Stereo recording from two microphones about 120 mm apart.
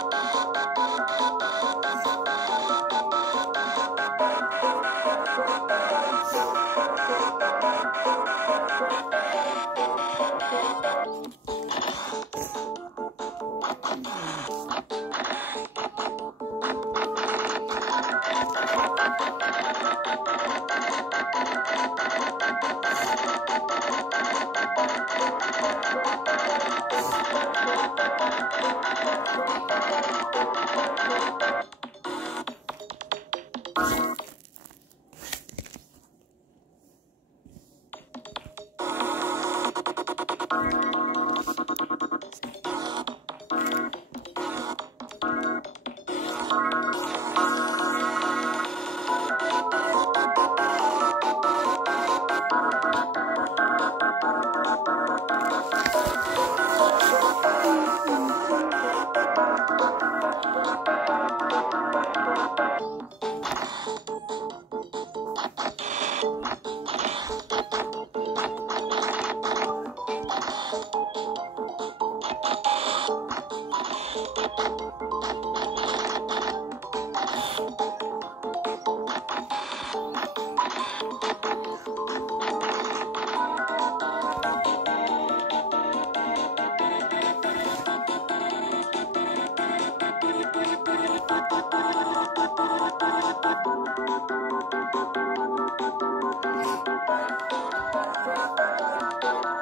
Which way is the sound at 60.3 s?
40° right (ahead or behind).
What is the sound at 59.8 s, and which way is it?
Music, 30° right (ahead or behind).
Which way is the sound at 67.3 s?
30° right (ahead or behind).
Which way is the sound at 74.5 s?
35° right (ahead or behind).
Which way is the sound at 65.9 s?
80° right.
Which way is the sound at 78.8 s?
35° right (ahead or behind).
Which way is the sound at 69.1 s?
10° right (ahead or behind).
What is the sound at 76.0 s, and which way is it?
Music, 30° right (ahead or behind).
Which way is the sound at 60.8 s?
5° right (ahead or behind).